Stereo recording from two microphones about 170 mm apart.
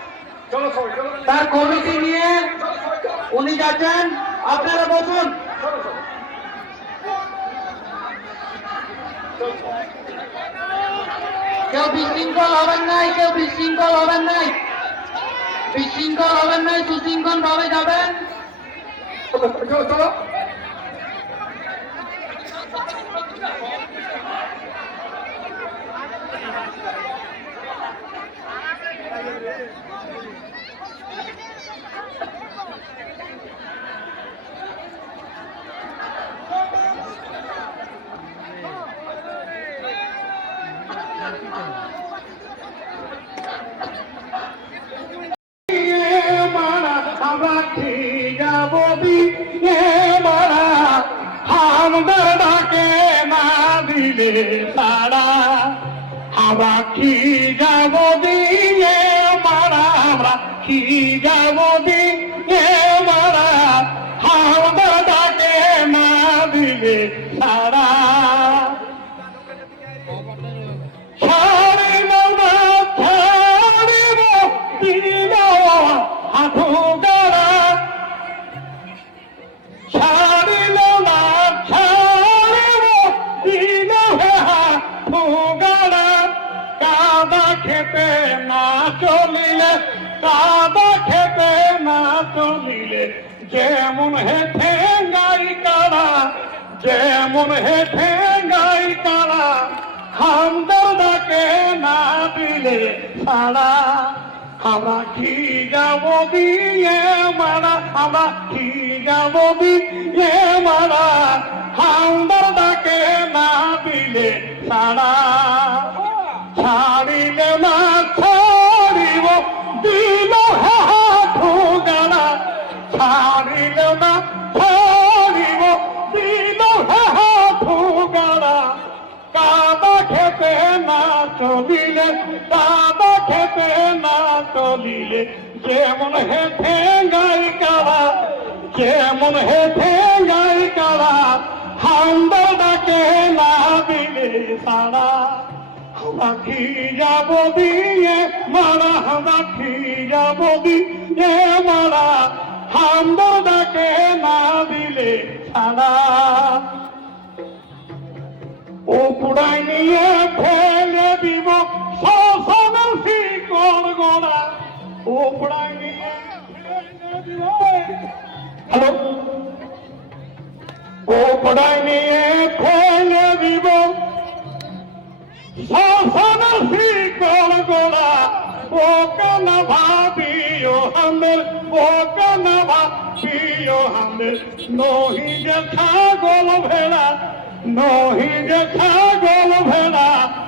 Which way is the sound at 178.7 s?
45° right (ahead or behind).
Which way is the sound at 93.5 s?
35° right (ahead or behind).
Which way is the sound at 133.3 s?
35° right (ahead or behind).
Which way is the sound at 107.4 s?
30° right (ahead or behind).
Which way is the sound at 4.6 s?
15° left (ahead or behind).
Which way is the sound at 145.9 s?
40° right (ahead or behind).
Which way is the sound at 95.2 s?
35° right (ahead or behind).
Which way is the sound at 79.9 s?
45° right (ahead or behind).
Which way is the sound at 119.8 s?
30° right (ahead or behind).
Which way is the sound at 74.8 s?
35° right (ahead or behind).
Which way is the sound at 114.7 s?
30° right (ahead or behind).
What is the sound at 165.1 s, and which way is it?
Speech, 45° right (ahead or behind).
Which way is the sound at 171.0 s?
40° right (ahead or behind).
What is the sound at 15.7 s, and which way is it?
A man's voice, centre (ahead or behind).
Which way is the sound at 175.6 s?
40° right (ahead or behind).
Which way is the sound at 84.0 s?
40° right (ahead or behind).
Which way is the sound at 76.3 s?
40° right (ahead or behind).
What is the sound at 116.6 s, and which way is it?
Music, 30° right (ahead or behind).